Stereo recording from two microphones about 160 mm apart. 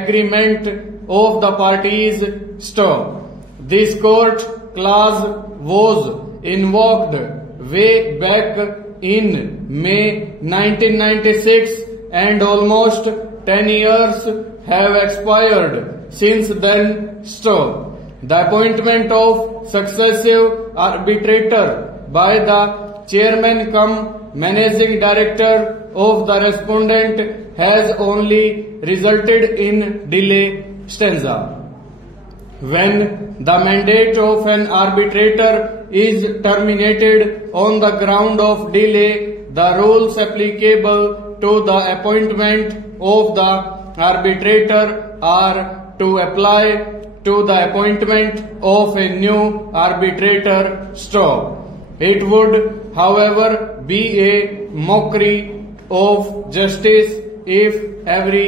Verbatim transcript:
agreement of the parties stop. This court clause was invoked way back in May nineteen ninety-six and almost ten years have expired since then. Stop. The appointment of successive arbitrator by the chairman cum managing director of the respondent has only resulted in delay. Stanza. When the mandate of an arbitrator is terminated on the ground of delay, the rules applicable to the appointment of the arbitrator are to apply to the appointment of a new arbitrator. Stop. It would, however, be a mockery of justice if every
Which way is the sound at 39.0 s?
30° right (ahead or behind).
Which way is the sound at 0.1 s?
30° right (ahead or behind).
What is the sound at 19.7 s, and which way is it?
Speech, 30° right (ahead or behind).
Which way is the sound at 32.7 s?
30° right (ahead or behind).